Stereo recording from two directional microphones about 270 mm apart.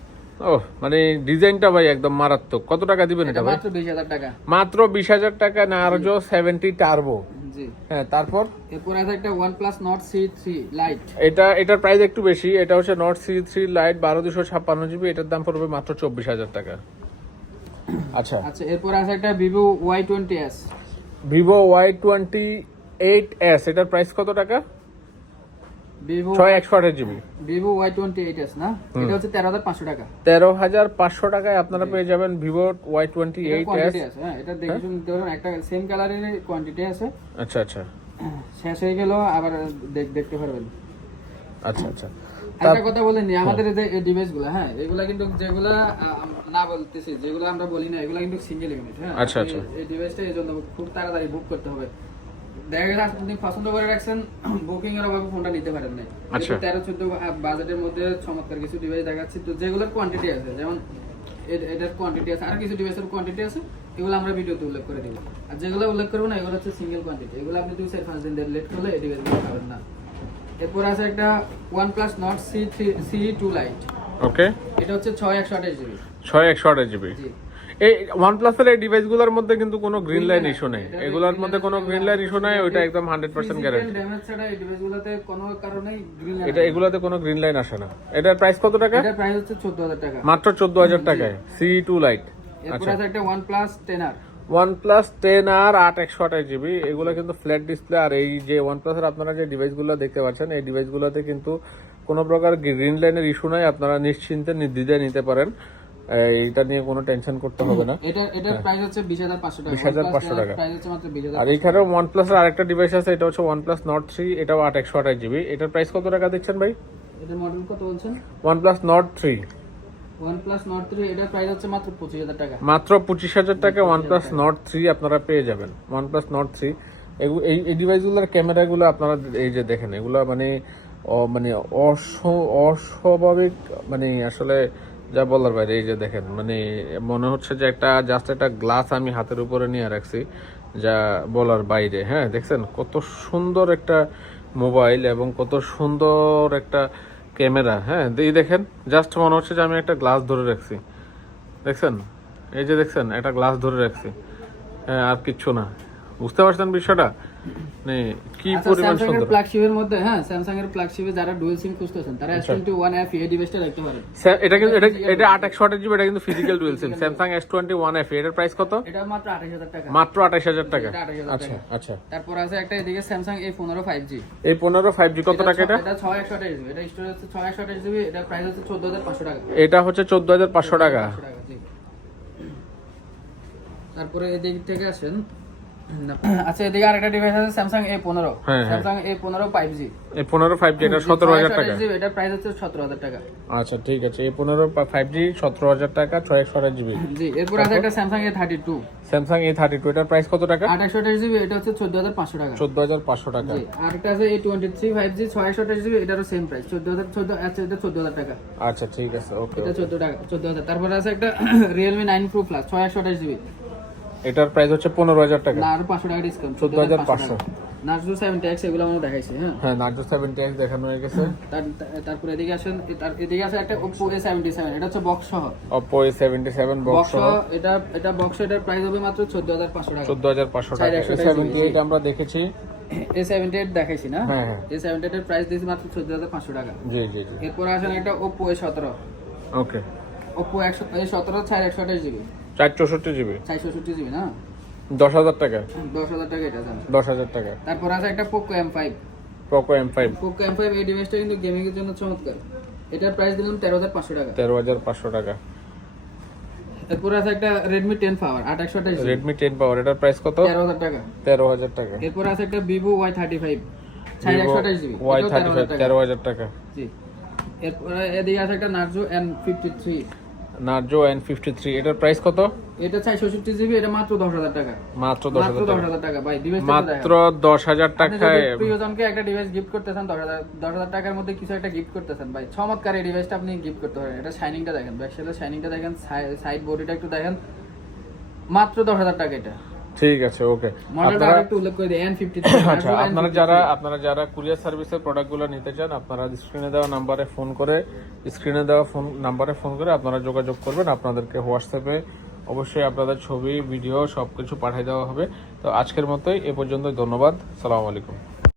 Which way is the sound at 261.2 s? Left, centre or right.
Centre.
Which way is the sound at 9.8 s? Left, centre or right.
Centre.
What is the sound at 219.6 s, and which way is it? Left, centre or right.
Speech, centre.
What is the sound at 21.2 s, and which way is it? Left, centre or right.
A man's voice, centre.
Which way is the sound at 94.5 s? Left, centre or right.
Centre.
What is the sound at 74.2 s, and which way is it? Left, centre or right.
A man's voice, centre.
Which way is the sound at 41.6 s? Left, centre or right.
Centre.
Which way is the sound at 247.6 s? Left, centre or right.
Centre.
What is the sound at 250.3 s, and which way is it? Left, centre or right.
Speech, centre.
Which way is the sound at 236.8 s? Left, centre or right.
Centre.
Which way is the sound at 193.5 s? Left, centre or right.
Centre.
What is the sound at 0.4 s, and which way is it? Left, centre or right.
A man's voice, centre.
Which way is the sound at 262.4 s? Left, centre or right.
Centre.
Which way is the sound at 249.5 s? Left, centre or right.
Centre.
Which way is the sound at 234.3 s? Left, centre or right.
Centre.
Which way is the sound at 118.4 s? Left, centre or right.
Centre.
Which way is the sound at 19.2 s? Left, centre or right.
Centre.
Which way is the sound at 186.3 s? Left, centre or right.
Centre.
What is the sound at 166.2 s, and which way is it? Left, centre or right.
A man's voice, centre.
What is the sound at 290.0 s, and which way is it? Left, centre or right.
A man's voice, centre.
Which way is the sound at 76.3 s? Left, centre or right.
Centre.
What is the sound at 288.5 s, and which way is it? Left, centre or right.
Speech, centre.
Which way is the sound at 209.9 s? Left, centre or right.
Right.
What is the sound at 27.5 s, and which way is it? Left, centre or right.
Speech, centre.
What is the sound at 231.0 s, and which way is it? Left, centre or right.
Speech, centre.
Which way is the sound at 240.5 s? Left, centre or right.
Centre.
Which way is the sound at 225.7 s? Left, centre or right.
Centre.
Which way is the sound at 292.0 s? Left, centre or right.
Centre.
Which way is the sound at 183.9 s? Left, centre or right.
Right.